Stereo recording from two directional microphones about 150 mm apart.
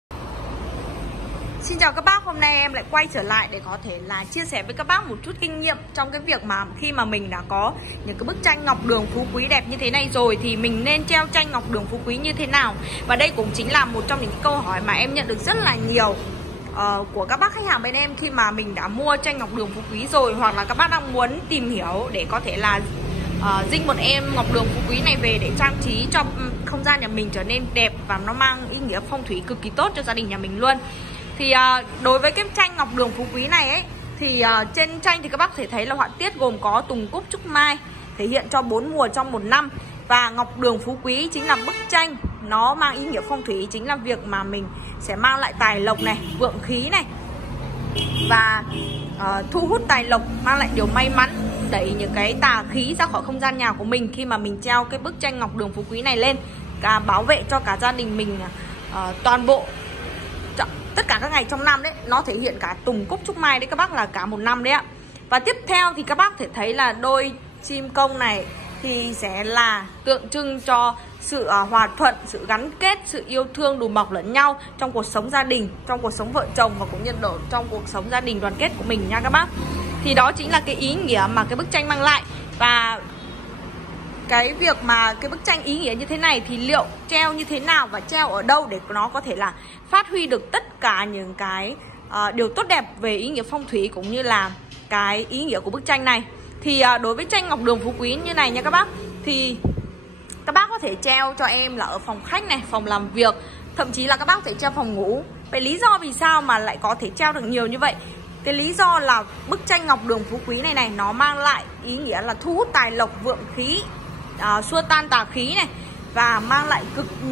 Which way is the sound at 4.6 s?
10° left (ahead or behind).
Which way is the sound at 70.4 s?
10° left (ahead or behind).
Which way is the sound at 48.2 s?
15° left (ahead or behind).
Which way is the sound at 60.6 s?
15° left (ahead or behind).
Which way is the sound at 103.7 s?
15° left (ahead or behind).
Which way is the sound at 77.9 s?
5° left (ahead or behind).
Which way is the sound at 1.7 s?
20° left (ahead or behind).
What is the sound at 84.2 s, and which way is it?
A woman's voice, 20° left (ahead or behind).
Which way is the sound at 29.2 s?
Centre (ahead or behind).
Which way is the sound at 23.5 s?
Centre (ahead or behind).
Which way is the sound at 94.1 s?
10° left (ahead or behind).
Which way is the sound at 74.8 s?
15° left (ahead or behind).